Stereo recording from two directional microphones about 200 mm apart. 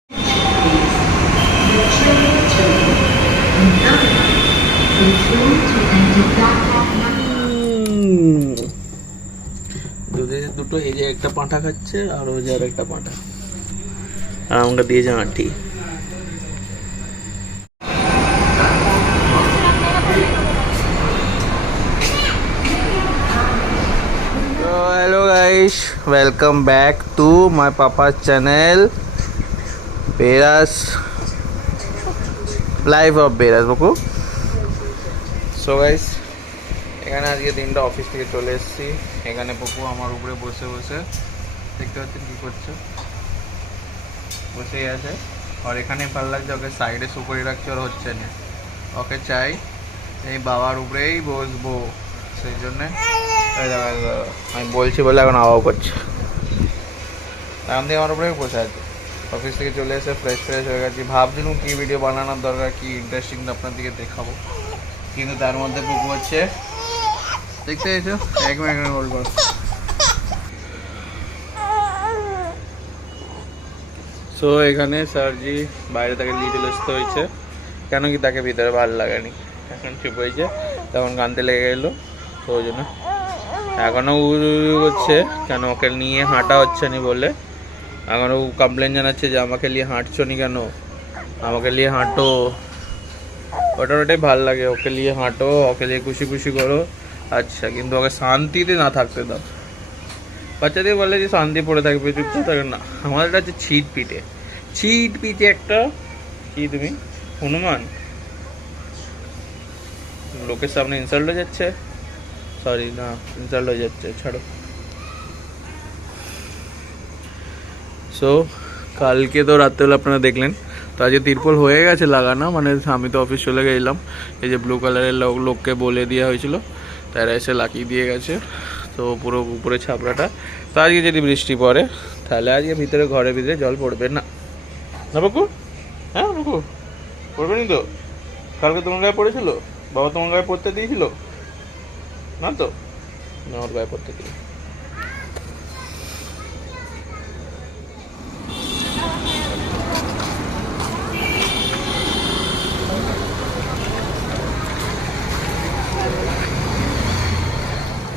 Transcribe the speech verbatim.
The train to Nana is soon to enter platform number. দুটো এই যে একটা পাঁঠা খাচ্ছে আর ওই যে আর একটা পাঁঠা আর আমরা দিয়েছে আঁটি। Hello guys, welcome back to my पापा channel बेरास life of बेरास बकू। So guys এখানে আজকে দিনটা অফিস থেকে চলে এসেছি। এখানে পপু আমার উপরে বসে বসে দেখতে পাচ্ছেন কী করছে, বসেই আছে। আর এখানে ভালো লাগছে, ওকে সাইডে সুপারি রাখছে আর হচ্ছে না, ওকে চাই এই বাবার উপরেই বসবো, সেই জন্যে আমি বলছি বলে এখন আওয়াও করছে। এখন থেকে আমার উপরে বসে আছে। অফিস থেকে চলে এসে ফ্রেশ ফ্রেশ হয়ে গেছি, ভাবছিলাম কী ভিডিও বানানোর দরকার, কী ইন্টারেস্টিং আপনার দিকে দেখাবো, কিন্তু তার মধ্যে পুকু হচ্ছে দেখতে পেয়েছো। এক মিনিট এখানে হোল্ড করো। সো এখানে স্যারজি বাইরে তাকে নিয়ে চলে আসতে হয়েছে, কেন কি তাকে ভিতরে ভালো লাগেনি, এখন চুপ হয়েছে, তখন কানতে লেগে গেলো, তো ওই জন্য এখনও উড়ু করছে, কেন ওকে নিয়ে হাঁটা হচ্ছে না বলে এখনও কমপ্লেন জানাচ্ছে যে আমাকে নিয়ে হাঁটছো নি কেন, আমাকে নিয়ে হাঁটো। ওটা ওটাই ভালো লাগে, ওকে নিয়ে হাঁটো, ওকে নিয়ে খুশি খুশি করো, আচ্ছা, কিন্তু ওকে শান্তিতে না থাকতে দাও। বাচ্চাদের বলে যে শান্তি পড়ে থাকবে, চুপচাপ থাকে না, আমাদের কাছে ছিট পিটে ছিট পিটে একটা কি তুমি হনুমান লোকের সামনে ইনসাল্ট হয়ে যাচ্ছে, সরি না ইনসাল্ট হয়ে যাচ্ছে, ছাড়ো। সো কালকে তো রাত্রেবেলা আপনারা দেখলেন, তো আজকে তিরপল হয়ে গেছে লাগানো, মানে আমি তো অফিস চলে গেলাম, এই যে ব্লু কালারের লোক লোককে বলে দেওয়া হয়েছিল, তারা এসে লাগিয়ে দিয়ে গেছে, তো পুরো উপরে ছাপড়াটা। তো আজকে যদি বৃষ্টি পড়ে তাহলে আজকে ভিতরে ঘরের ভিতরে জল পড়বে না, না বাবু? হ্যাঁ বাবু পড়বে নি তো? কালকে তোমার গায়ে পড়েছিল? বাবা তোমার গায়ে পড়তে দিয়েছিল না? তো না, ওর গায়ে পড়তে দিয়ে।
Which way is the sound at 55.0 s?
15° right (ahead or behind).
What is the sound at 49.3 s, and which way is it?
Speech, 10° left (ahead or behind).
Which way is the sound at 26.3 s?
20° right (ahead or behind).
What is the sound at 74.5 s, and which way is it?
Speech, 15° left (ahead or behind).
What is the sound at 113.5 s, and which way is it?
Speech, 10° left (ahead or behind).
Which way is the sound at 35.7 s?
20° left (ahead or behind).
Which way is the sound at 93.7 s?
5° left (ahead or behind).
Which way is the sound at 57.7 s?
10° left (ahead or behind).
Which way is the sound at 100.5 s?
10° left (ahead or behind).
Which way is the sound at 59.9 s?
10° left (ahead or behind).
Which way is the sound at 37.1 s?
10° left (ahead or behind).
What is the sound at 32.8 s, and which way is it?
Speech, 20° right (ahead or behind).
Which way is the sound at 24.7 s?
25° right (ahead or behind).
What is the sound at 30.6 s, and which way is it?
Speech, centre (ahead or behind).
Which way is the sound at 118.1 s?
Centre (ahead or behind).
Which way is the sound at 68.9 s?
25° left (ahead or behind).